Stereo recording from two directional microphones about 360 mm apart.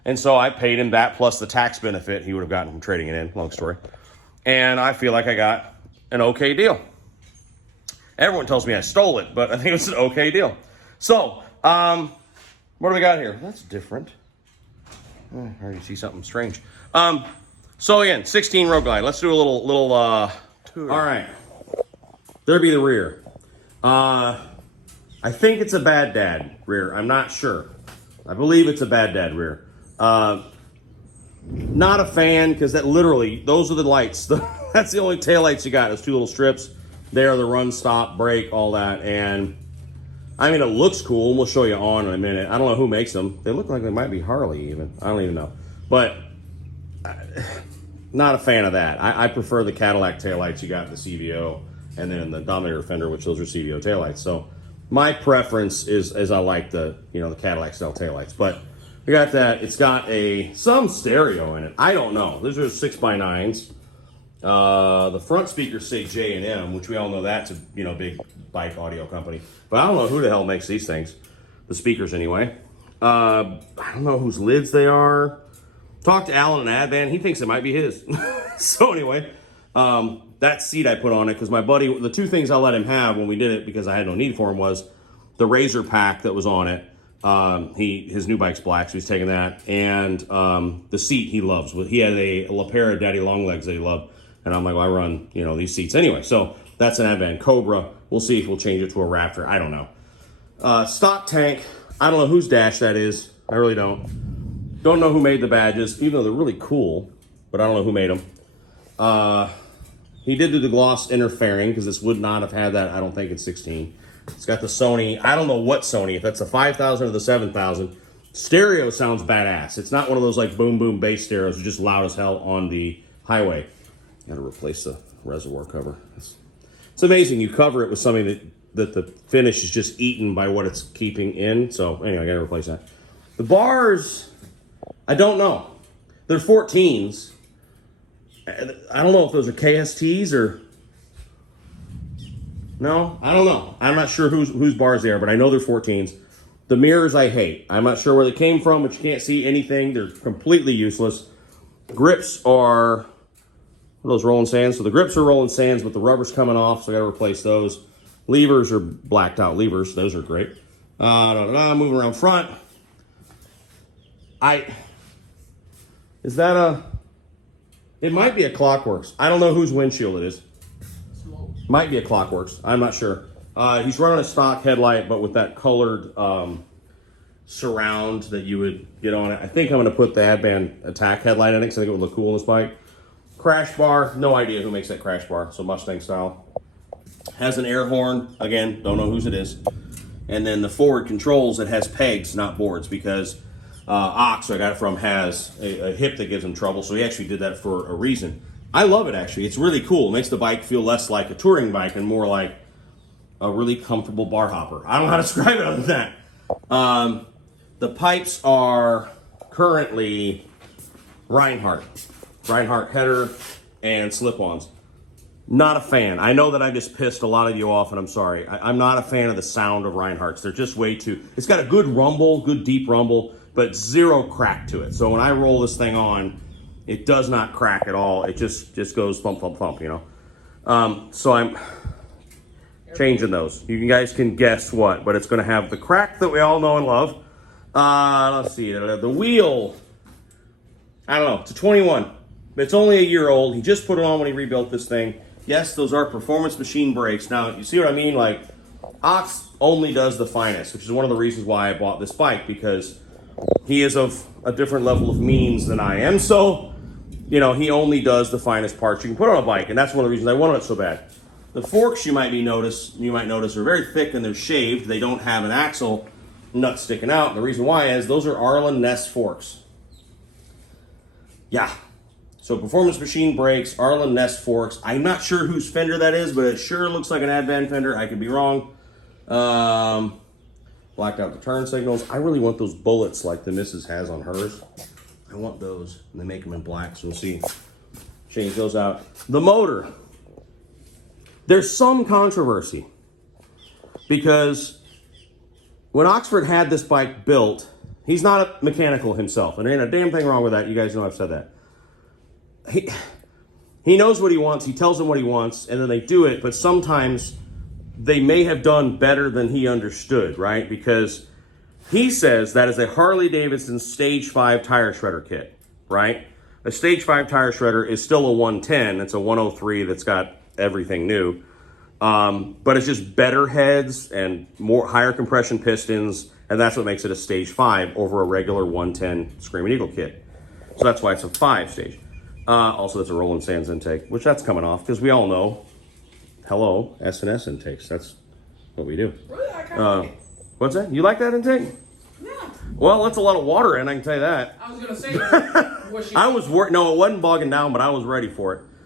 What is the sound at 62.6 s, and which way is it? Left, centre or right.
Speech, left.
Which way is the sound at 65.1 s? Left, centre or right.
Centre.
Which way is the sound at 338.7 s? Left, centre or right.
Centre.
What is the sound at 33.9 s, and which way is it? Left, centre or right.
Speech, centre.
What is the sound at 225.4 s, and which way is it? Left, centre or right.
A man's voice, left.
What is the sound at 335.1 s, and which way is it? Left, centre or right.
Speech, left.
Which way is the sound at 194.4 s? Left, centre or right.
Centre.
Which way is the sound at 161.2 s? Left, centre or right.
Left.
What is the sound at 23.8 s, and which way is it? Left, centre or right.
Speech, left.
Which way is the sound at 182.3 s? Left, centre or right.
Centre.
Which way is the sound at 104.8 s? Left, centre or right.
Left.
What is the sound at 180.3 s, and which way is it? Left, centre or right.
A man's voice, left.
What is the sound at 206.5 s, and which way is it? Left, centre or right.
A man's voice, centre.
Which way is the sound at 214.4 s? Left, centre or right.
Centre.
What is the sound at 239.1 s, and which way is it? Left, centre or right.
Speech, centre.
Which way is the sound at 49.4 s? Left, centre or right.
Centre.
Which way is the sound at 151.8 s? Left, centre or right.
Centre.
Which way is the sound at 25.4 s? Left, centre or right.
Left.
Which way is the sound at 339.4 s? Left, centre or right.
Centre.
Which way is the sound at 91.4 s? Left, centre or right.
Left.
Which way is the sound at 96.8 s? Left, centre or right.
Centre.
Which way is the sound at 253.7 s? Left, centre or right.
Centre.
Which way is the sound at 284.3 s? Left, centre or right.
Centre.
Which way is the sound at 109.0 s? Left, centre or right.
Centre.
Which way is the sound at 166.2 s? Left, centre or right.
Centre.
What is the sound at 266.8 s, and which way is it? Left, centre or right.
Speech, centre.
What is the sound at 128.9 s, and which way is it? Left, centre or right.
Speech, centre.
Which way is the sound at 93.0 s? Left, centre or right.
Centre.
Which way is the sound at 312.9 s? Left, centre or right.
Left.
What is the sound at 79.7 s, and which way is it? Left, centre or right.
Speech, centre.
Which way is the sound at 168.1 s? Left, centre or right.
Centre.